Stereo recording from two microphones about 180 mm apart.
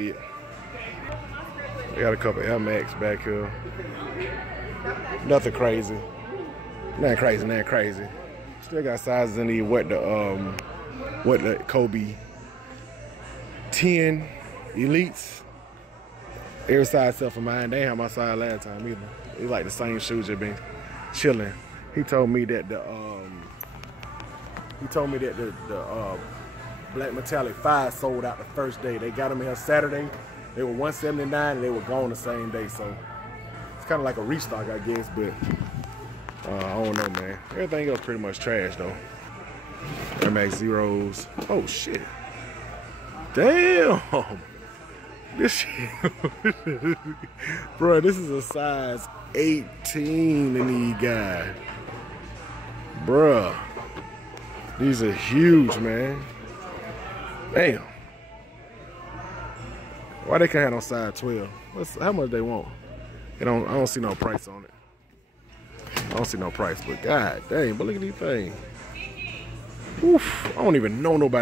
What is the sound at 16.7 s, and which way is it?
Speech, 45° right (ahead or behind).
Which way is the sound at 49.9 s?
5° right (ahead or behind).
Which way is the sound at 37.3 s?
5° right (ahead or behind).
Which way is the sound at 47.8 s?
35° left (ahead or behind).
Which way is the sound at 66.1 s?
10° left (ahead or behind).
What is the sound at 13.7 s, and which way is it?
Speech, 35° right (ahead or behind).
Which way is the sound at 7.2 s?
30° right (ahead or behind).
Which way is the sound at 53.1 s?
10° right (ahead or behind).